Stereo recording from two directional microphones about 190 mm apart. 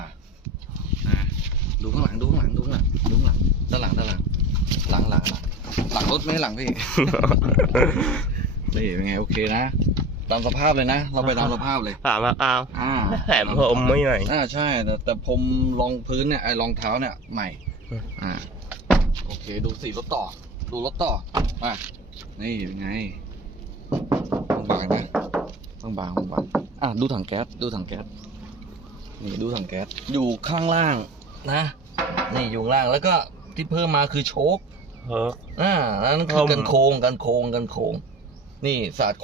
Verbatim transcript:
อ่าดูข้างหลังดูข้างหลังดูข้างหลังดูข้างหลังด้านหลังด้านหลังหลังหลังหลังหลังรถไม่หลังพี่ นี่เป็นไงโอเคนะตามสภาพเลยนะเราไปตามสภาพเลยอ่ามาเอาอ่าแถมพรมไม่ใหม่อ่าใช่แต่แต่พรมรองพื้นเนี่ยไอ้รองเท้าเนี่ยใหม่อ่าโอเคดูสีรถต่อดูรถต่ออ่ะนี่เป็นไงบางๆนะบางๆบางๆอ่ะดูถังแก๊สดูถังแก๊สนี่ดูถังแก๊สอยู่ข้างล่างนะนี่อยู่ล่างแล้วก็ที่เพิ่มมาคือโชคอ่านั่นคือกันโค้งกันโค้งกันโค้งนี่สาด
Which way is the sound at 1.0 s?
15° left (ahead or behind).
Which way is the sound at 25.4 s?
15° right (ahead or behind).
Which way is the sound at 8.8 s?
50° right (ahead or behind).